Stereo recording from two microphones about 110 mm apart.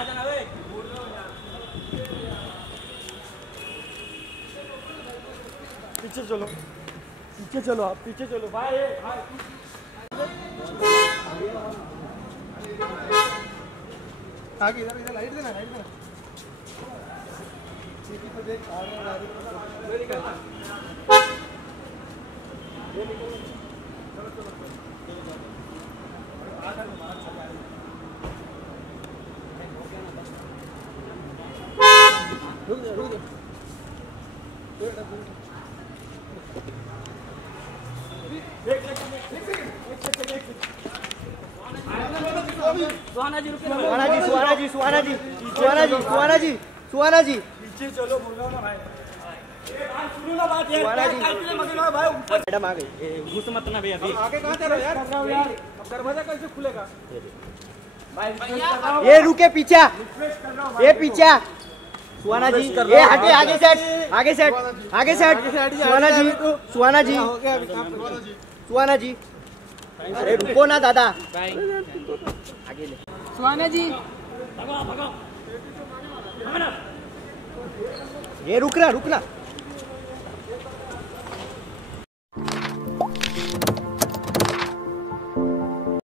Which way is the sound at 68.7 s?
Centre (ahead or behind).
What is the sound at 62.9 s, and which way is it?
A man's voice, 10° right (ahead or behind).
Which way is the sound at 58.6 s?
Centre (ahead or behind).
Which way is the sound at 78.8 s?
50° right (ahead or behind).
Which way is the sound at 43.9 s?
Centre (ahead or behind).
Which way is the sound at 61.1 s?
5° right (ahead or behind).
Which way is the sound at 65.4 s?
30° left (ahead or behind).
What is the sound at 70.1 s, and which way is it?
Speech, centre (ahead or behind).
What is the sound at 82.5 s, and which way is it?
Music, centre (ahead or behind).